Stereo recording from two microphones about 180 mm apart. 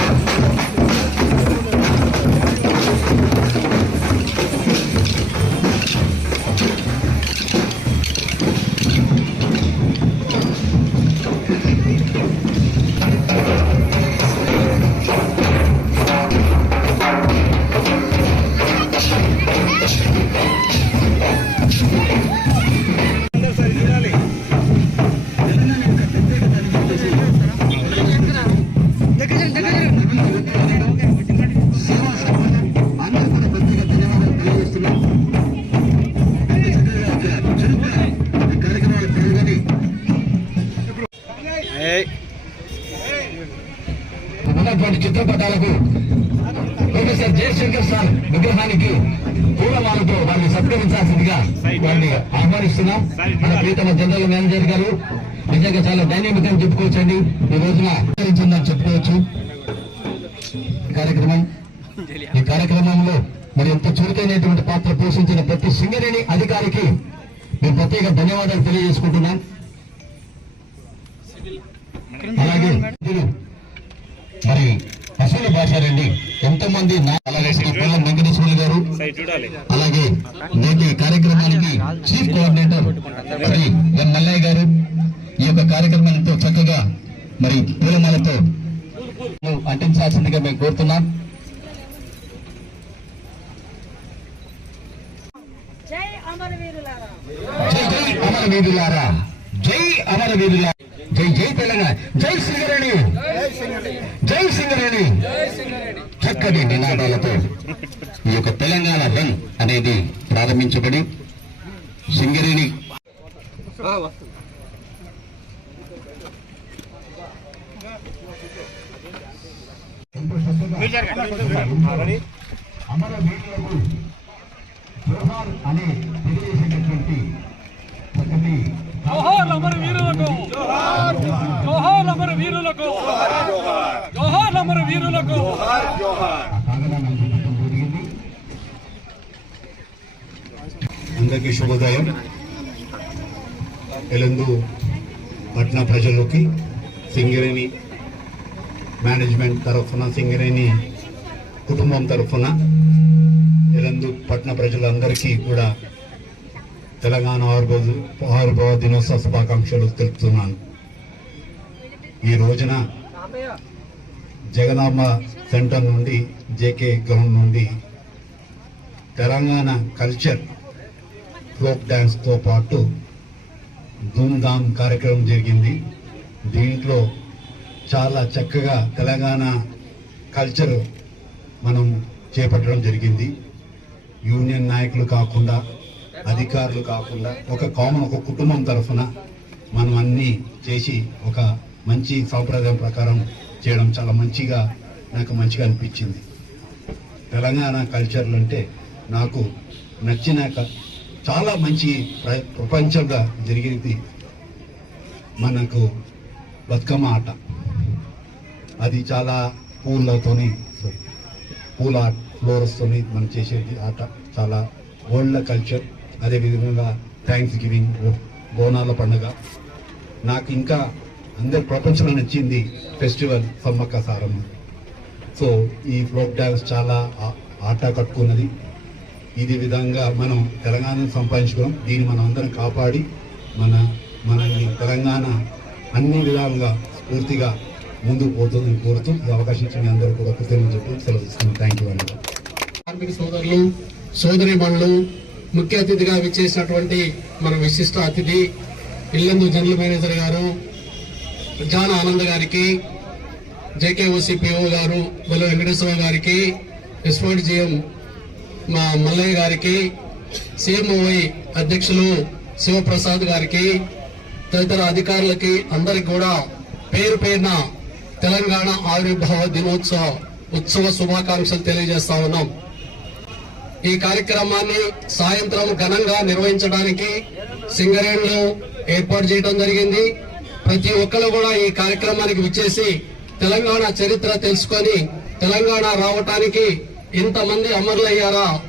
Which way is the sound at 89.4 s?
35° left (ahead or behind).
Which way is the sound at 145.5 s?
55° left (ahead or behind).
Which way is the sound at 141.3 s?
50° left (ahead or behind).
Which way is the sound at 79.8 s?
40° left (ahead or behind).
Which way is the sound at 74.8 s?
70° left (ahead or behind).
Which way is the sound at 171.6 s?
45° left (ahead or behind).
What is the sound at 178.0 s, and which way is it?
A man's voice, 50° left (ahead or behind).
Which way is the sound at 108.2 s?
75° left (ahead or behind).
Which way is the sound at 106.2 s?
80° left.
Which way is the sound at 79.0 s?
65° left (ahead or behind).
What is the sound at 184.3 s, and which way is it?
A man's voice, 45° left (ahead or behind).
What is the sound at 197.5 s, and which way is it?
A man's voice, 45° left (ahead or behind).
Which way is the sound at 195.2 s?
45° left (ahead or behind).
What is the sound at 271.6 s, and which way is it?
A man's voice, 50° left (ahead or behind).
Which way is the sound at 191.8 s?
45° left (ahead or behind).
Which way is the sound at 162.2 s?
50° left (ahead or behind).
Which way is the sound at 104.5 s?
70° left (ahead or behind).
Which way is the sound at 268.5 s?
55° left (ahead or behind).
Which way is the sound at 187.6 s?
45° left (ahead or behind).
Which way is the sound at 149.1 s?
55° left (ahead or behind).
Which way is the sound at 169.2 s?
50° left (ahead or behind).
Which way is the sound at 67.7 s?
55° left (ahead or behind).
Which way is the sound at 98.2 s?
50° left (ahead or behind).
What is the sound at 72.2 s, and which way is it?
A man's voice, 65° left (ahead or behind).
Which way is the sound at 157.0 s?
45° left (ahead or behind).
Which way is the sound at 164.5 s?
50° left (ahead or behind).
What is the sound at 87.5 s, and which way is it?
A man's voice, 40° left (ahead or behind).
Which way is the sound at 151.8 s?
50° left (ahead or behind).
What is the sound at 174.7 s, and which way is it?
A man's voice, 45° left (ahead or behind).